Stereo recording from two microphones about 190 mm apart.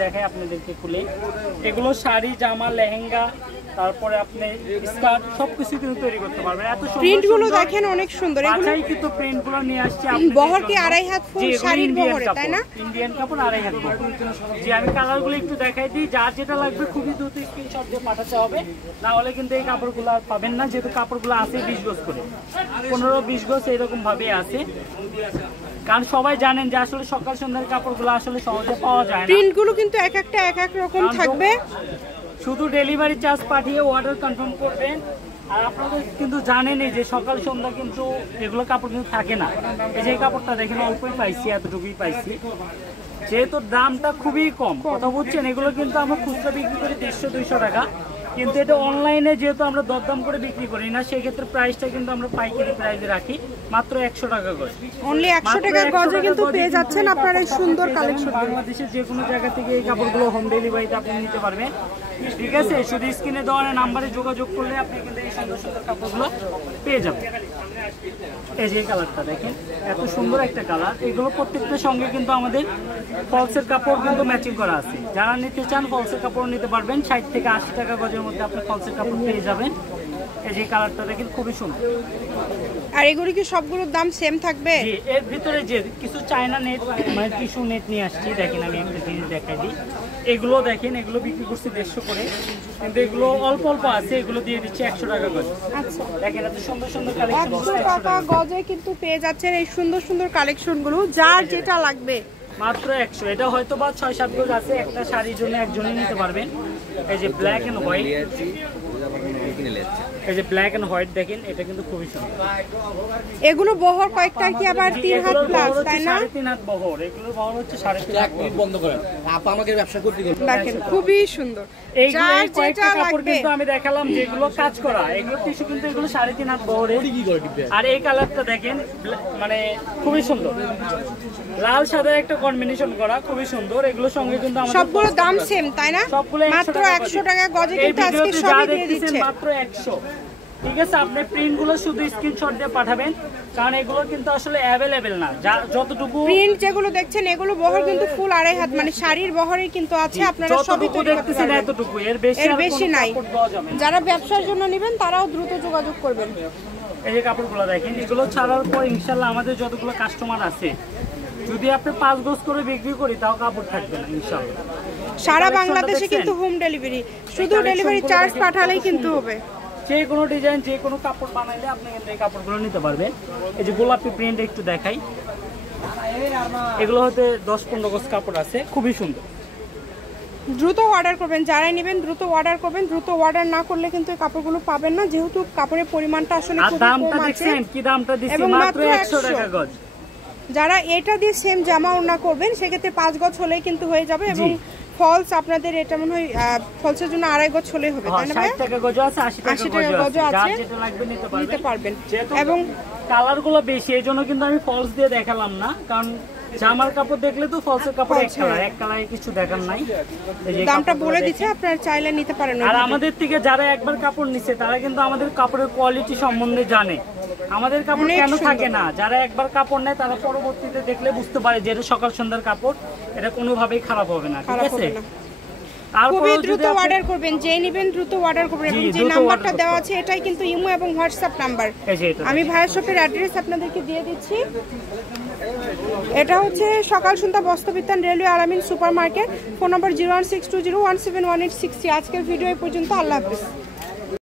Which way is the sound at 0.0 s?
15° right (ahead or behind).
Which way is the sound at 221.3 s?
10° right (ahead or behind).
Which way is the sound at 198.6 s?
10° right (ahead or behind).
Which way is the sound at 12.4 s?
5° left (ahead or behind).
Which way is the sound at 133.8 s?
5° right (ahead or behind).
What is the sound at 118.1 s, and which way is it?
Speech, 35° left (ahead or behind).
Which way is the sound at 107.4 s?
5° right (ahead or behind).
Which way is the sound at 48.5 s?
10° right (ahead or behind).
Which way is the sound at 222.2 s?
10° right (ahead or behind).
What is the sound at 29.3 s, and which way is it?
Speech, centre (ahead or behind).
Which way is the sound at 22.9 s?
15° right (ahead or behind).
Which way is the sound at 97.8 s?
15° right (ahead or behind).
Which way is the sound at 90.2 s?
5° right (ahead or behind).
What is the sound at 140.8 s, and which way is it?
A woman's voice, 20° right (ahead or behind).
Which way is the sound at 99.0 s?
5° right (ahead or behind).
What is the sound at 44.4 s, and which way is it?
Speech, 10° right (ahead or behind).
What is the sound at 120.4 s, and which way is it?
Speech, 5° left (ahead or behind).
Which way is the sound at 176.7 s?
5° right (ahead or behind).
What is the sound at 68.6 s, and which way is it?
Speech, 15° right (ahead or behind).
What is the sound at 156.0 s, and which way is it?
Speech, 15° left (ahead or behind).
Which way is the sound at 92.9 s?
5° right (ahead or behind).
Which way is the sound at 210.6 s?
Centre (ahead or behind).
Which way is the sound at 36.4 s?
15° right (ahead or behind).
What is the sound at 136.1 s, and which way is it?
A woman's voice, 15° right (ahead or behind).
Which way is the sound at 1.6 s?
20° right (ahead or behind).